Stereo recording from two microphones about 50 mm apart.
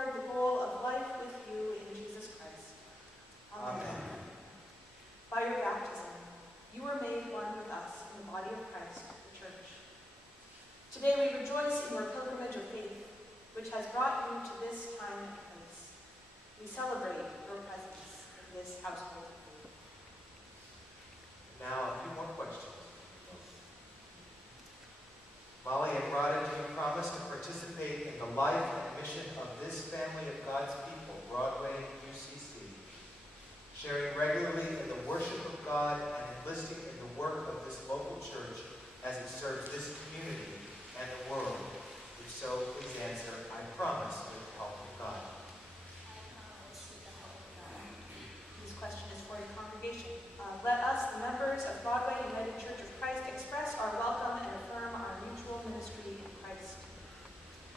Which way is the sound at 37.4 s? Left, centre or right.
Centre.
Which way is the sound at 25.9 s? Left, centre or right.
Centre.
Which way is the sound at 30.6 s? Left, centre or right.
Centre.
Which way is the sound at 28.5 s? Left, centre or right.
Centre.